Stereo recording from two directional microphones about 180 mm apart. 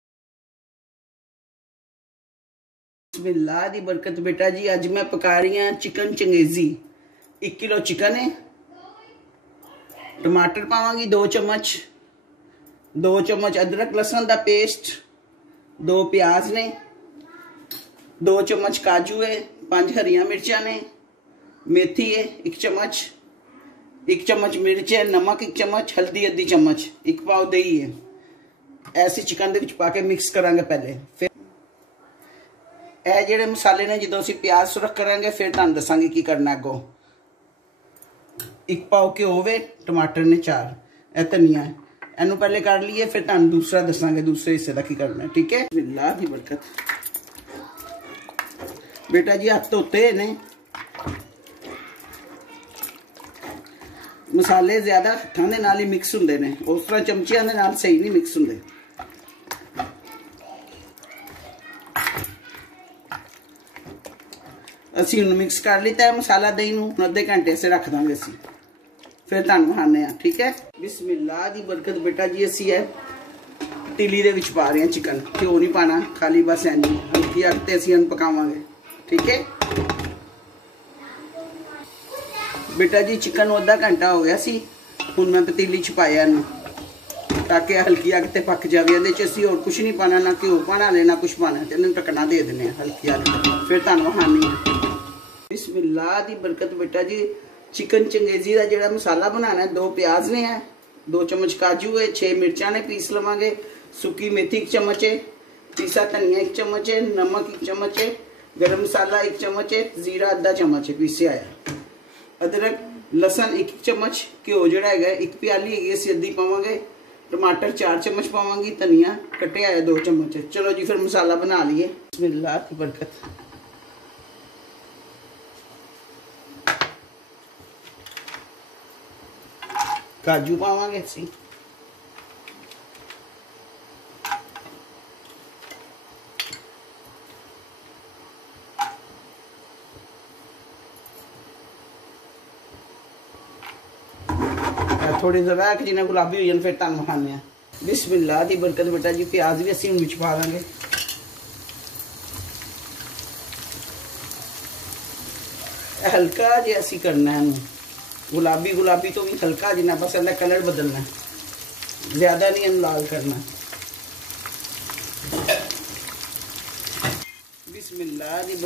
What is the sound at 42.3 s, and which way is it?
Speech, 50° right (ahead or behind).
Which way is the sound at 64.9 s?
65° left (ahead or behind).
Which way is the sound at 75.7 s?
60° left (ahead or behind).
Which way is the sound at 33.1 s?
40° right (ahead or behind).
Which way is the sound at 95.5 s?
60° right (ahead or behind).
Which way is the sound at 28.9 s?
45° right (ahead or behind).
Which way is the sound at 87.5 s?
60° left (ahead or behind).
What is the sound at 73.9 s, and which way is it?
Speech, 60° left (ahead or behind).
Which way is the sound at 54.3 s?
65° left (ahead or behind).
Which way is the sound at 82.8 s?
65° left (ahead or behind).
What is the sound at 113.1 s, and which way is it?
Speech, 55° right (ahead or behind).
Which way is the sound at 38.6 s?
40° right (ahead or behind).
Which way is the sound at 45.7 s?
65° left (ahead or behind).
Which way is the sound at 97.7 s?
65° right (ahead or behind).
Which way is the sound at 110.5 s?
60° right (ahead or behind).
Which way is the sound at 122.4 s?
50° left (ahead or behind).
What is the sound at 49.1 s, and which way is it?
Speech, 65° left (ahead or behind).